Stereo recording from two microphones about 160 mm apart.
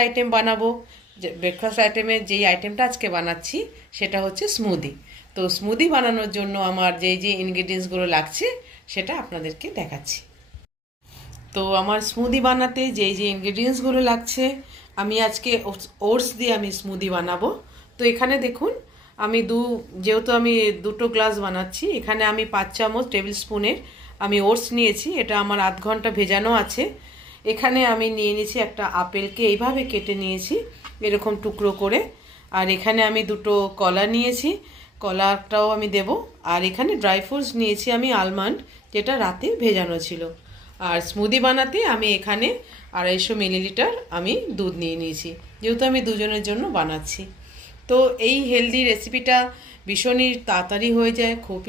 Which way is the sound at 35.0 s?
35° right (ahead or behind).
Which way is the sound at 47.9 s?
55° right (ahead or behind).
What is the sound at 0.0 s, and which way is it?
A woman's voice, 55° right (ahead or behind).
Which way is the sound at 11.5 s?
50° right (ahead or behind).